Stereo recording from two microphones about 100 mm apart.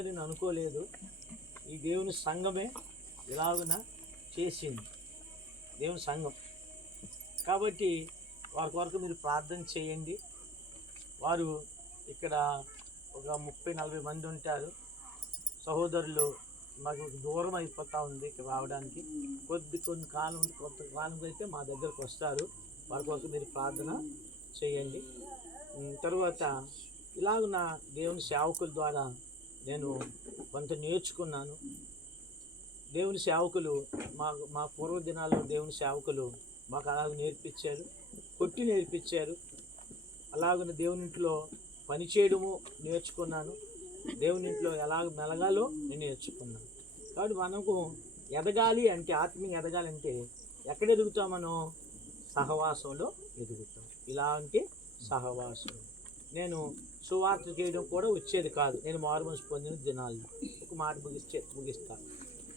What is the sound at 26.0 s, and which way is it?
Cricket, 45° right (ahead or behind).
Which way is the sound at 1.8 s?
50° right (ahead or behind).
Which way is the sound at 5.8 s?
65° right (ahead or behind).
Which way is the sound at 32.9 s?
45° right (ahead or behind).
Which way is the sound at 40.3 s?
50° right (ahead or behind).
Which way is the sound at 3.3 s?
40° right (ahead or behind).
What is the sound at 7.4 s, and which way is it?
Speech, 65° right (ahead or behind).